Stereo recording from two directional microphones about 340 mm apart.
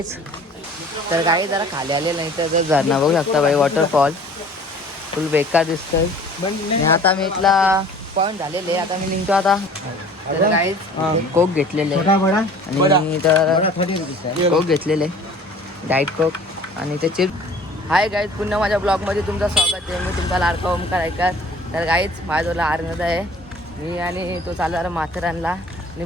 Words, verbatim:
तर काही जरा खाली आले नाही तर झरणा बघू शकता बाई, वॉटरफॉल फुल बेकार दिसतोय. आणि आता मी इथला पॉइंट झालेले, आता मी निघतो आता. तर काही कोक घेतलेले आणि तर कोक घेतलेले डाईट कोक आणि ते चिप्स. हाय गाईज, पुन्हा माझ्या ब्लॉगमध्ये तुमचं स्वागत आहे. मी तुमचा लाडका ओमकार ऐकत. तर गाईज माझ्याजवळ आरनद आहे, मी आणि तो चालणार माथेरानला. आणि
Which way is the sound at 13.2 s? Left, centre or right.
Centre.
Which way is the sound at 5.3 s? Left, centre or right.
Centre.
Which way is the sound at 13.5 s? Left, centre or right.
Centre.